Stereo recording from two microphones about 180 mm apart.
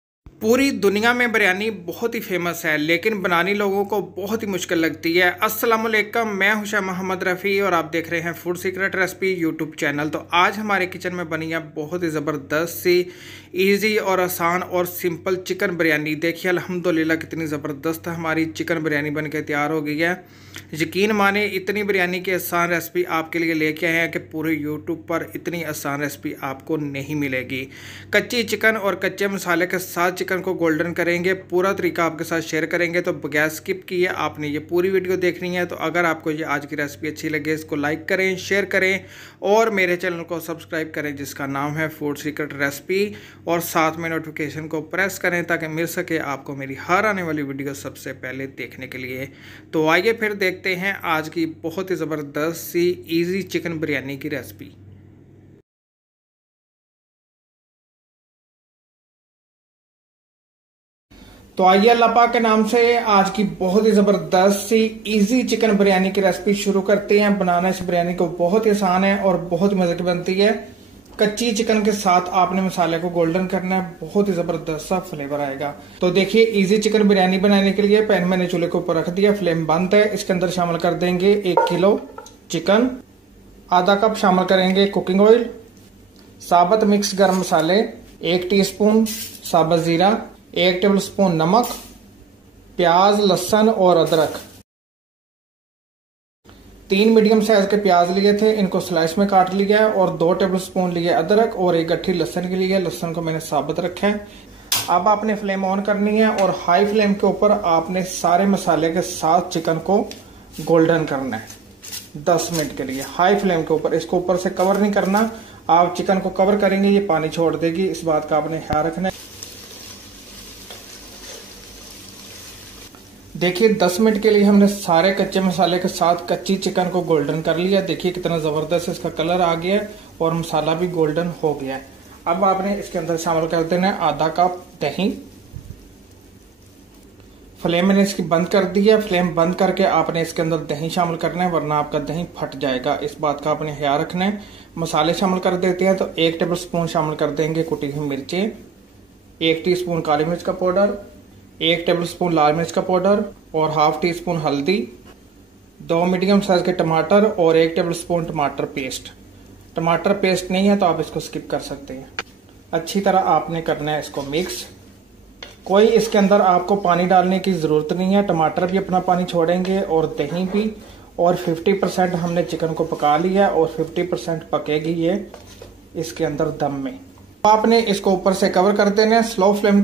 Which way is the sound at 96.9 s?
30° right (ahead or behind).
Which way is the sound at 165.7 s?
30° right (ahead or behind).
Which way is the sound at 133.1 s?
35° right (ahead or behind).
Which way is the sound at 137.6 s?
35° right (ahead or behind).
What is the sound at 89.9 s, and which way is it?
Speech, 35° right (ahead or behind).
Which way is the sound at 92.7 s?
30° right (ahead or behind).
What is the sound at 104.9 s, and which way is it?
Speech, 25° right (ahead or behind).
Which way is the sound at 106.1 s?
45° right (ahead or behind).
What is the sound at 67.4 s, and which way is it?
Speech, 30° right (ahead or behind).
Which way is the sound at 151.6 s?
35° right (ahead or behind).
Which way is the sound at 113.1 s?
30° right (ahead or behind).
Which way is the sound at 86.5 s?
20° right (ahead or behind).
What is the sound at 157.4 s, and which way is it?
Speech, 35° right (ahead or behind).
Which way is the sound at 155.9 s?
35° right (ahead or behind).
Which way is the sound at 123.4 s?
25° right (ahead or behind).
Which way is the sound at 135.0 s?
35° right (ahead or behind).